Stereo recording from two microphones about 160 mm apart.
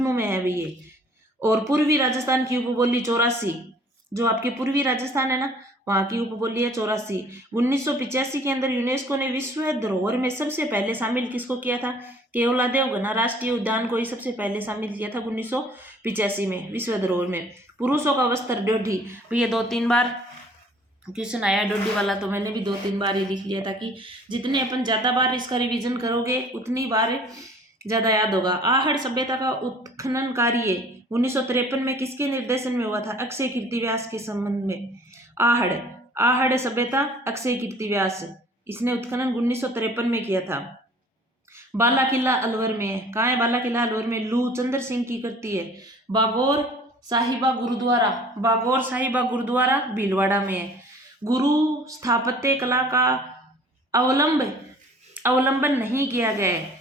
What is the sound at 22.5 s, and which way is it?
Speech, 25° right (ahead or behind).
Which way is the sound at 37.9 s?
15° right (ahead or behind).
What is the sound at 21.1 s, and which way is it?
A woman's voice, 5° right (ahead or behind).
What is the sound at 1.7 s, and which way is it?
A woman's voice, 15° right (ahead or behind).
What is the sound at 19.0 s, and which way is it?
Speech, 5° right (ahead or behind).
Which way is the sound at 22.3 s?
15° right (ahead or behind).